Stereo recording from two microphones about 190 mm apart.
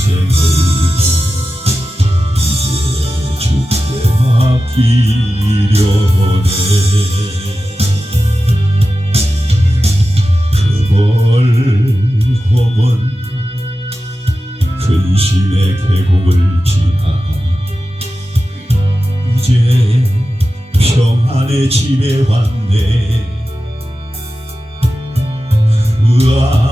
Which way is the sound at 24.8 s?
30° right (ahead or behind).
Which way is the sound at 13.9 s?
30° right (ahead or behind).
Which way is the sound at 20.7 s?
30° right (ahead or behind).